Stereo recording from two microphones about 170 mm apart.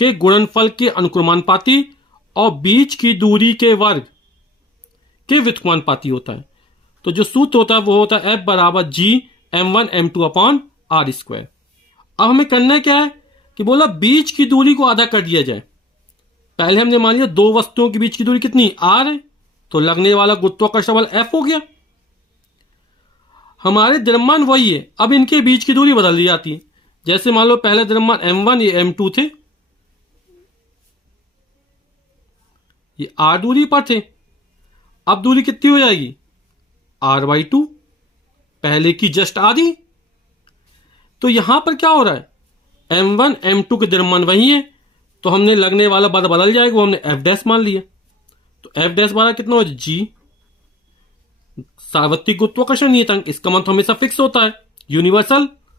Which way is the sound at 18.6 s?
25° left (ahead or behind).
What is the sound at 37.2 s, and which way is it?
Speech, 25° left (ahead or behind).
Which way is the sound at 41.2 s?
25° left (ahead or behind).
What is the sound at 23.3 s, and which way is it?
Speech, 25° left (ahead or behind).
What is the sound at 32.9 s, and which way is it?
Speech, 25° left (ahead or behind).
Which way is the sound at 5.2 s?
25° left (ahead or behind).